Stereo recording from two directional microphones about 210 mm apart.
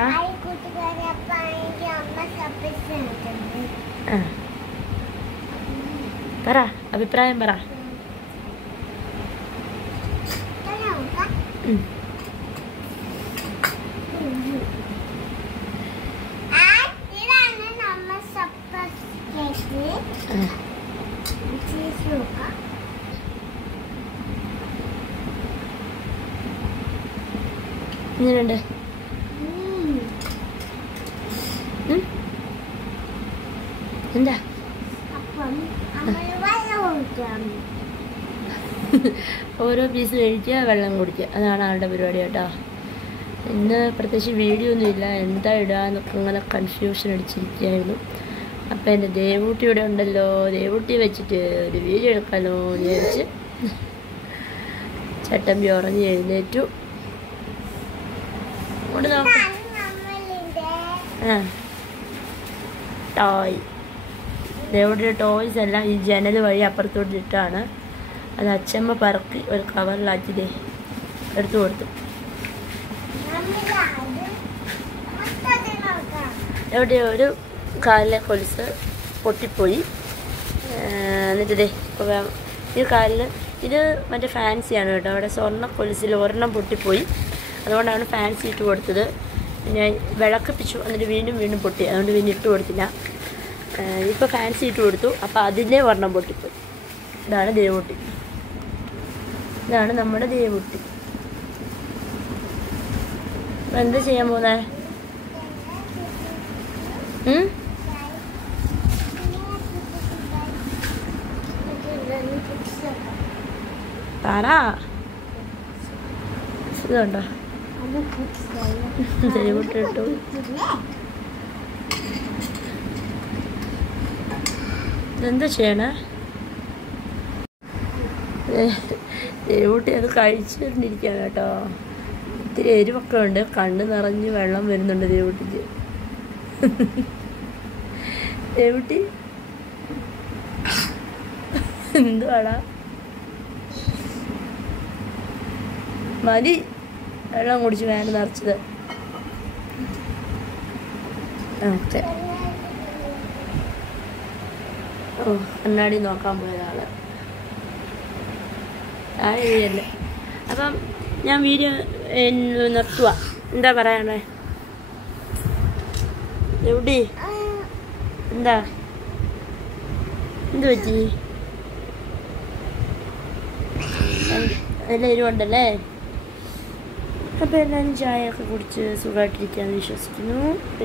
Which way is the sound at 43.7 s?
20° left (ahead or behind).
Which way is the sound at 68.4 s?
10° left (ahead or behind).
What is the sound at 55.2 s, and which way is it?
Speech, 20° left (ahead or behind).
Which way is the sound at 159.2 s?
20° left (ahead or behind).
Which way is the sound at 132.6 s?
15° left (ahead or behind).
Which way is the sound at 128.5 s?
20° left (ahead or behind).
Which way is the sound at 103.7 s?
10° left (ahead or behind).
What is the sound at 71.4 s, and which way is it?
A woman's voice, 15° left (ahead or behind).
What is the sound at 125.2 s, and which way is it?
A woman's voice, centre (ahead or behind).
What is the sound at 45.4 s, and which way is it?
Speech, 25° left (ahead or behind).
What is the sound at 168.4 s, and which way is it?
Speech, 5° right (ahead or behind).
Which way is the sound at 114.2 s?
Centre (ahead or behind).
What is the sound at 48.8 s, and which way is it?
Speech, 25° left (ahead or behind).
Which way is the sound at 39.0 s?
20° left (ahead or behind).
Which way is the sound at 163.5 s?
Centre (ahead or behind).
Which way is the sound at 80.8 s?
Centre (ahead or behind).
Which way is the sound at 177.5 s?
10° right (ahead or behind).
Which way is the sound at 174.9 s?
20° right (ahead or behind).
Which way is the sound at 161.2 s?
25° right (ahead or behind).